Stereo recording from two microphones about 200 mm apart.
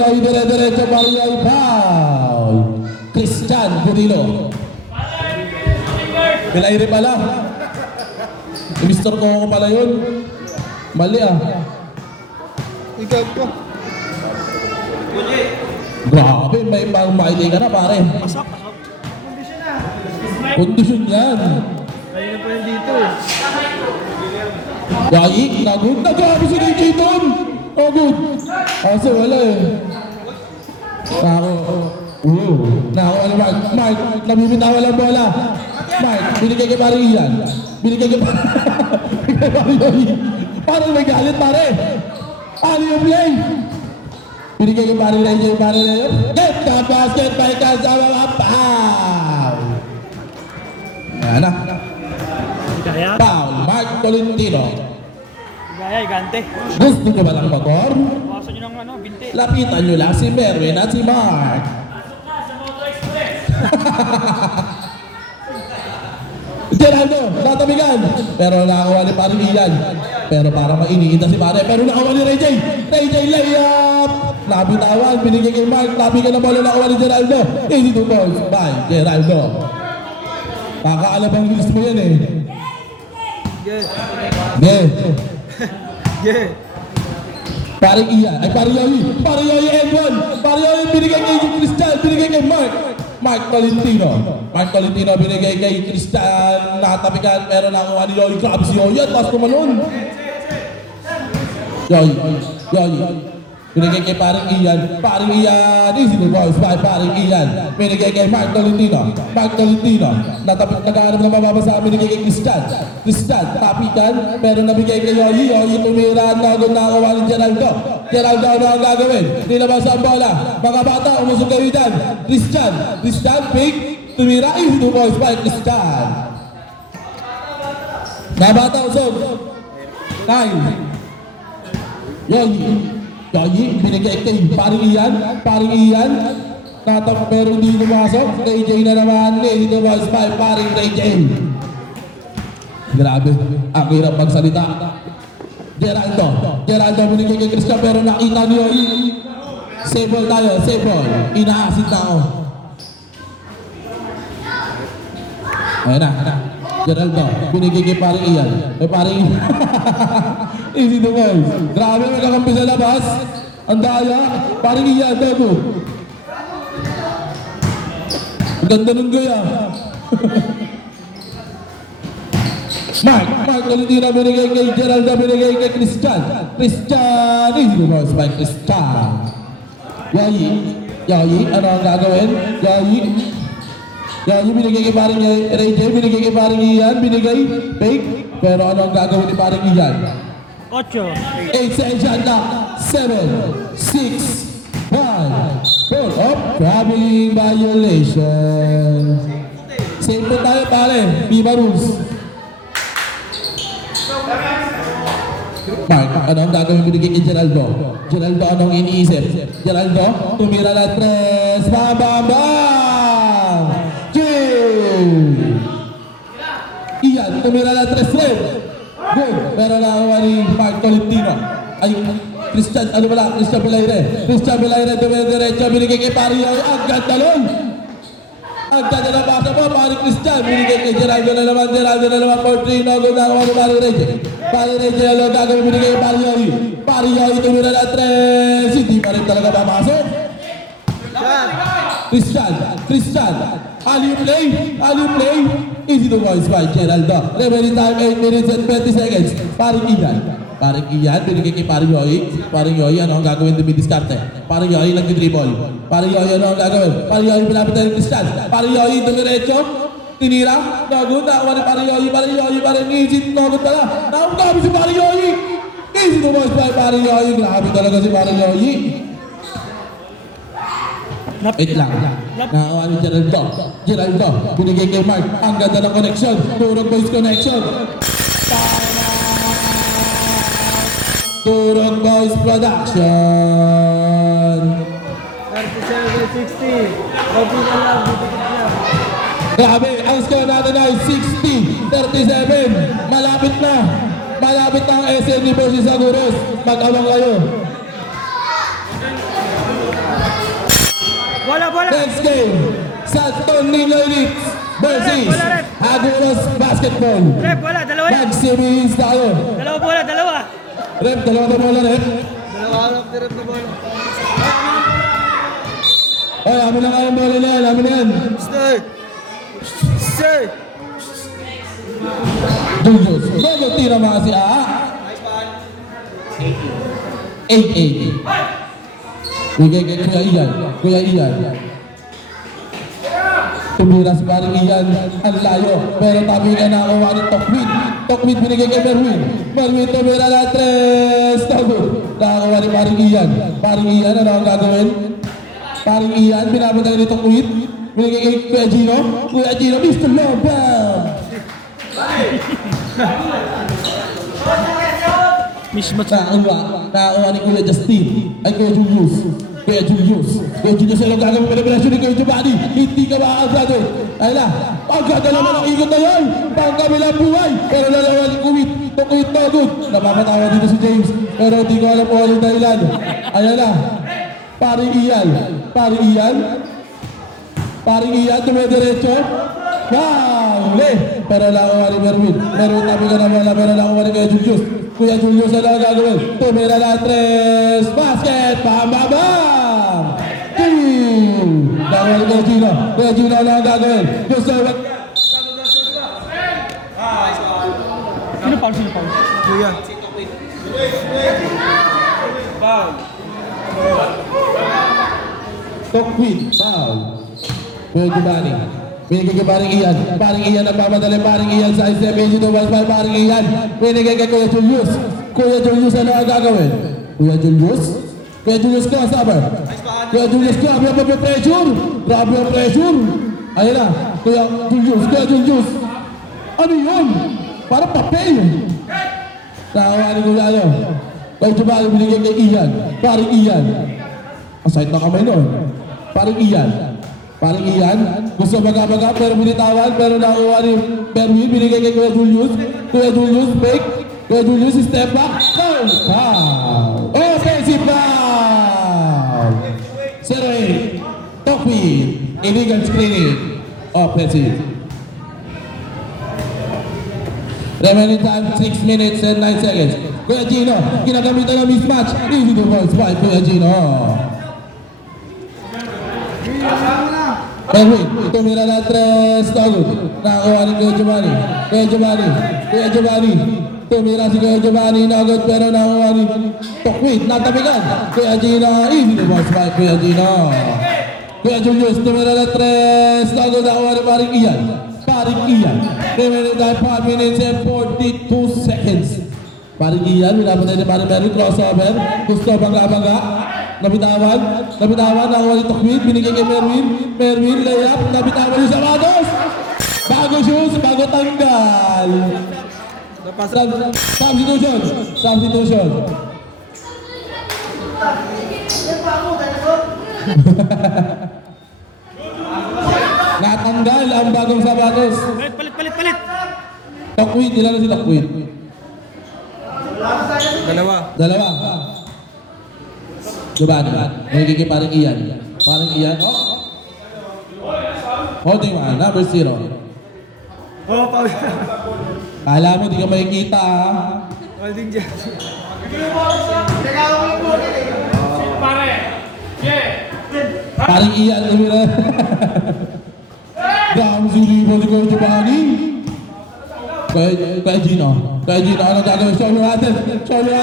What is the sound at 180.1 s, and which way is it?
A man's voice, 60° left (ahead or behind).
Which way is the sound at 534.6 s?
55° right (ahead or behind).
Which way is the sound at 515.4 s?
35° left (ahead or behind).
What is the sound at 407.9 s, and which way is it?
A man's voice, 60° left (ahead or behind).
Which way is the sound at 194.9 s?
60° left (ahead or behind).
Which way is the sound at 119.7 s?
60° left (ahead or behind).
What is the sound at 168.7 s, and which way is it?
A man's voice, 60° left (ahead or behind).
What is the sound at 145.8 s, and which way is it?
A man's voice, 60° left (ahead or behind).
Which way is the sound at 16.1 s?
60° left (ahead or behind).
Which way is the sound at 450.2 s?
55° left (ahead or behind).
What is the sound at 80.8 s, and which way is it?
A man's voice, 55° left (ahead or behind).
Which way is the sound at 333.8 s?
55° left (ahead or behind).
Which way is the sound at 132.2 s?
60° left (ahead or behind).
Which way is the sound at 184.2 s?
60° left (ahead or behind).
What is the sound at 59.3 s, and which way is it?
A man's voice, 60° left (ahead or behind).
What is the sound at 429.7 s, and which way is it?
A man's voice, 55° left (ahead or behind).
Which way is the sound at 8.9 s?
55° left (ahead or behind).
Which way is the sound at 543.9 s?
55° left (ahead or behind).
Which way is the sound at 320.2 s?
50° right (ahead or behind).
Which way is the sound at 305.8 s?
60° left (ahead or behind).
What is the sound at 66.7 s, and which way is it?
A man's voice, 55° left (ahead or behind).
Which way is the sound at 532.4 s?
55° left (ahead or behind).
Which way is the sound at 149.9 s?
60° left (ahead or behind).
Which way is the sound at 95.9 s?
55° left (ahead or behind).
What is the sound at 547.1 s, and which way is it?
A man's voice, 55° left (ahead or behind).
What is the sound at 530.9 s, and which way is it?
A man's voice, 55° right (ahead or behind).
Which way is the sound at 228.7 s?
60° left (ahead or behind).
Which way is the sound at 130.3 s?
60° left (ahead or behind).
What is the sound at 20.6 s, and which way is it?
A man's voice, 60° left (ahead or behind).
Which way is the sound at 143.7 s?
60° left (ahead or behind).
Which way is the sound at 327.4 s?
60° left (ahead or behind).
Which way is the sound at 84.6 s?
55° left (ahead or behind).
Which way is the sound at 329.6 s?
55° left (ahead or behind).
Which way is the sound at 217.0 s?
55° left (ahead or behind).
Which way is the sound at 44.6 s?
60° left (ahead or behind).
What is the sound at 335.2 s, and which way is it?
A man's voice, 55° left (ahead or behind).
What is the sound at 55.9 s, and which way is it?
Speech, 5° left (ahead or behind).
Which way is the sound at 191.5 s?
60° left (ahead or behind).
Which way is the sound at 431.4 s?
55° left (ahead or behind).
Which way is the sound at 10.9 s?
60° left (ahead or behind).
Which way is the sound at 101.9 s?
60° left (ahead or behind).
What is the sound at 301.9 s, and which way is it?
A man's voice, 60° left (ahead or behind).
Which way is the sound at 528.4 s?
55° left (ahead or behind).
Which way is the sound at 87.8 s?
55° left (ahead or behind).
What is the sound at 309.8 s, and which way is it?
Speech, 5° left (ahead or behind).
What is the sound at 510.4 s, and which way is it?
Speech, 55° left (ahead or behind).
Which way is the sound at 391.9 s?
55° left (ahead or behind).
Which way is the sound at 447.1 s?
60° left (ahead or behind).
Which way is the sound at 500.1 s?
55° left (ahead or behind).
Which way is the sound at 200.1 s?
60° left (ahead or behind).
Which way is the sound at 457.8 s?
55° left (ahead or behind).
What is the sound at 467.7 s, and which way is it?
A man's voice, 55° left (ahead or behind).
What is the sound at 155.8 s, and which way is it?
A man's voice, 60° left (ahead or behind).